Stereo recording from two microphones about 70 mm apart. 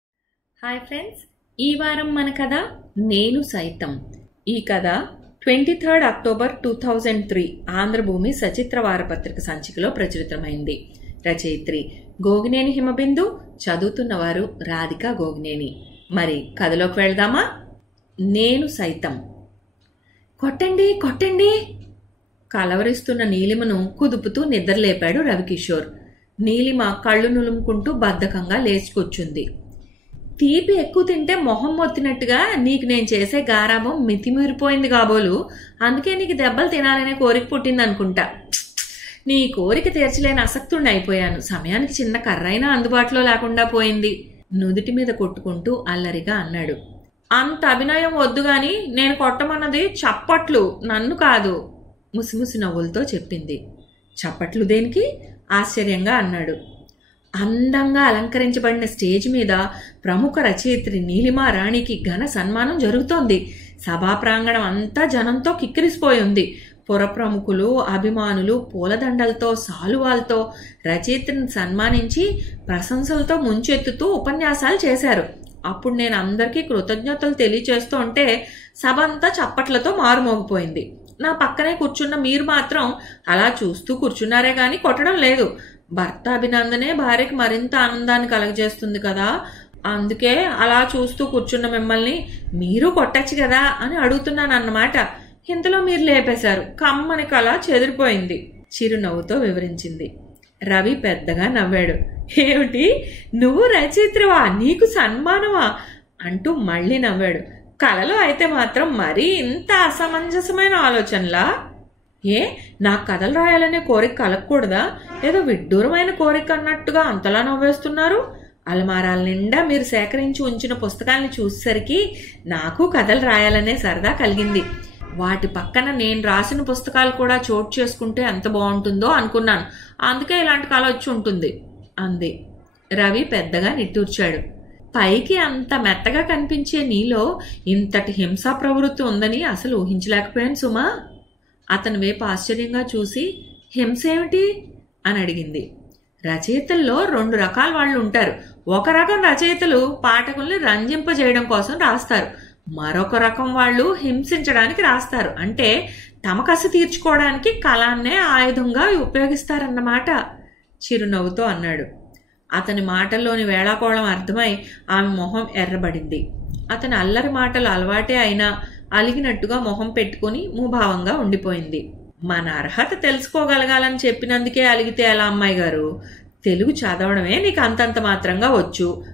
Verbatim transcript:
Hi friends, ఈ వారం మన కథ నేను సైతం. ఈ కథ twenty third October two thousand three Andhra Bhoomi సచిత్ర వారపత్రిక సంచికలో ప్రచురితమైంది. రచయిత్రి గోగినేని హిమబిందు, చదువుతున్నవారు రాధిక గోగినేని. మరి కథలోకి వెళ్దామా? నేను సైతం. కొట్టండి కొట్టండి! కలవరిస్తున్న నీలిమను కుదుపుతూ నిద్రలేపాడు రవికిషోర్. నీలిమ కళ్ళు నులుముకుంటూ బద్ధకంగా లేచుకొచ్చుంది. తీపి ఎక్కువ తింటే మొహం మొత్తినట్టుగా నీకు నేను చేసే గారాబం మితిమీరిపోయింది కాబోలు. అందుకే నీకు దెబ్బలు తినాలనే కోరిక పుట్టింది అనుకుంటా. నీ కోరిక తీర్చలేని అసక్తుణ్ణి అయిపోయాను. సమయానికి చిన్న కర్రైనా అందుబాటులో లేకుండా పోయింది. నుదుటి మీద కొట్టుకుంటూ అల్లరిగా అన్నాడు. అంత అభినయం వద్దు గాని నేను కొట్టమన్నది చప్పట్లు, నన్ను కాదు, ముసిముసి నవ్వులతో చెప్పింది. చప్పట్లు దేనికి? ఆశ్చర్యంగా అన్నాడు. అందంగా అలంకరించబడిన స్టేజ్ మీద ప్రముఖ రచయిత్రి నీలిమా రాణికి ఘన సన్మానం జరుగుతోంది. సభా ప్రాంగణం అంతా జనంతో కిక్కిరిసిపోయి ఉంది. పుర ప్రముఖులు, అభిమానులు పూలదండలతో, సాలువాలతో రచయిత్రిని సన్మానించి ప్రశంసలతో ముంచెత్తుతూ ఉపన్యాసాలు చేశారు. అప్పుడు నేను అందరికీ కృతజ్ఞతలు తెలియచేస్తూ ఉంటే సభ అంతా చప్పట్లతో మారుమోగిపోయింది. నా పక్కనే కూర్చున్న మీరు మాత్రం అలా చూస్తూ కూర్చున్నారే గాని కొట్టడం లేదు. భర్త అభినందనే భార్యకి మరింత ఆనందాన్ని కలగజేస్తుంది కదా, అందుకే అలా చూస్తూ కూర్చున్న మిమ్మల్ని మీరు కొట్టచ్చు కదా అని అడుగుతున్నాను అన్నమాట. ఇంతలో మీరు లేపేశారు. కమ్మని కళ చెదిరిపోయింది, చిరునవ్వుతో వివరించింది. రవి పెద్దగా నవ్వాడు. ఏమిటి, నువ్వు రచయిత్రివా, నీకు సన్మానమా అంటూ మళ్ళీ నవ్వాడు. కళలో అయితే మాత్రం మరీ ఇంత అసమంజసమైన ఆలోచనలా? ఏ, నా కథలు రాయాలనే కోరిక కలగకూడదా? ఏదో విడ్డూరమైన కోరిక అన్నట్టుగా అంతలా నవ్వేస్తున్నారు. అలమారాల నిండా మీరు సేకరించి ఉంచిన పుస్తకాలను చూసేసరికి నాకు కథలు రాయాలనే సరదా కలిగింది. వాటి పక్కన నేను రాసిన పుస్తకాలు కూడా చోటు చేసుకుంటే ఎంత బాగుంటుందో అనుకున్నాను. అందుకే ఇలాంటి కళ వచ్చి ఉంటుంది అంది. రవి పెద్దగా నిట్టూర్చాడు. పైకి అంత మెత్తగా కనిపించే నీలో ఇంతటి హింసా ప్రవృత్తి ఉందని అసలు ఊహించలేకపోయాను సుమా. అతని వైపు ఆశ్చర్యంగా చూసి హింస ఏమిటి అని అడిగింది. రచయితల్లో రెండు రకాల వాళ్ళు ఉంటారు. ఒక రకం రచయితలు పాఠకుల్ని రంజింపజేయడం కోసం రాస్తారు. మరొక రకం వాళ్ళు హింసించడానికి రాస్తారు. అంటే తమ కసి తీర్చుకోవడానికి కళాన్నే ఆయుధంగా ఉపయోగిస్తారన్నమాట, చిరునవ్వుతో అన్నాడు. అతని మాటల్లోని వేళాకోళం అర్థమై ఆమె మొహం ఎర్రబడింది. అతని అల్లరి మాటలు అలవాటే అయినా అలిగినట్టుగా మొహం పెట్టుకుని ముభావంగా ఉండిపోయింది. మన అర్హత తెలుసుకోగలగాలని చెప్పినందుకే అలిగితే ఎలా అమ్మాయి గారు? తెలుగు చదవడమే నీకు అంతంత మాత్రంగా వచ్చు.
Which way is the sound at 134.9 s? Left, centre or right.
Centre.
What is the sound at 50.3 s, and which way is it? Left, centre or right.
A woman's voice, left.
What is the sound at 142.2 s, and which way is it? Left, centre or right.
A woman's voice, centre.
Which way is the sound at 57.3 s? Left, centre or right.
Centre.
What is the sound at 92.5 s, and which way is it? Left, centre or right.
A woman's voice, left.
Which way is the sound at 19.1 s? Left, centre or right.
Centre.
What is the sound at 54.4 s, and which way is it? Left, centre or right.
A woman's voice, centre.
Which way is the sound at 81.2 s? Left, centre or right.
Centre.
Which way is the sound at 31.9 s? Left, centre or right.
Centre.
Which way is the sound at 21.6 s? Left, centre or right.
Centre.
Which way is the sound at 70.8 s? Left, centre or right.
Centre.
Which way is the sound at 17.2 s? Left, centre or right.
Centre.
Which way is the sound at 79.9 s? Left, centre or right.
Centre.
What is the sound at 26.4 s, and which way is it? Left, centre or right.
Speech, centre.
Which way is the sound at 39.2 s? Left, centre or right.
Centre.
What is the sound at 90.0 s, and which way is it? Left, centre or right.
A woman's voice, centre.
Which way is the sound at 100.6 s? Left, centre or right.
Left.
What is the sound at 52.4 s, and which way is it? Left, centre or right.
A woman's voice, centre.